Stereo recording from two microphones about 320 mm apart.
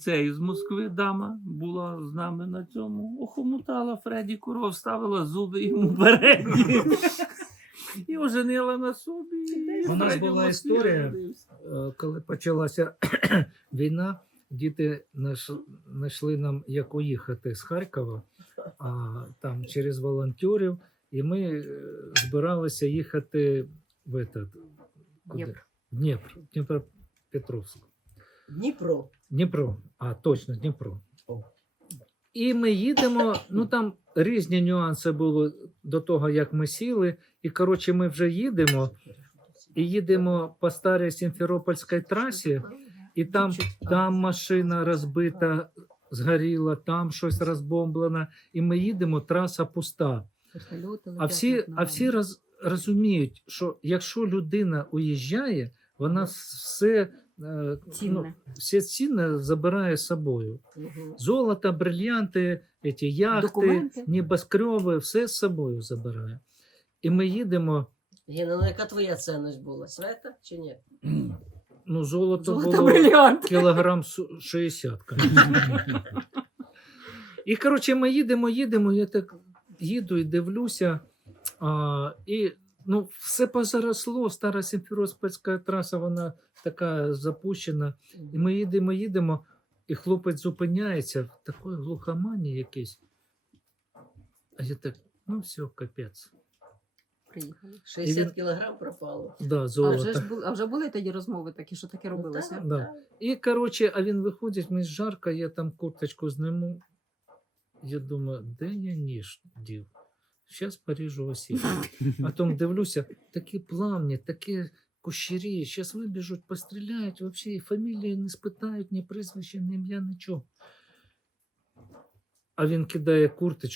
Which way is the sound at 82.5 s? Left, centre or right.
Centre.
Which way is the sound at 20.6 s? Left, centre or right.
Centre.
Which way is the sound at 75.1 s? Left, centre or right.
Centre.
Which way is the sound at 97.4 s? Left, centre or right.
Centre.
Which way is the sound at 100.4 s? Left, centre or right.
Centre.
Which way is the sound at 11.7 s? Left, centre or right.
Centre.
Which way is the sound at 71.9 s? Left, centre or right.
Centre.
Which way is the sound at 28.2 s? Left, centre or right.
Centre.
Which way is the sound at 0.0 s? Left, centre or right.
Centre.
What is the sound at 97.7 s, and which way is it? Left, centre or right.
Speech, centre.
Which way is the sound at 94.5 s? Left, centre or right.
Centre.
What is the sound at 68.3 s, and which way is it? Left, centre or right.
Speech, centre.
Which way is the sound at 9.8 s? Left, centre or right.
Left.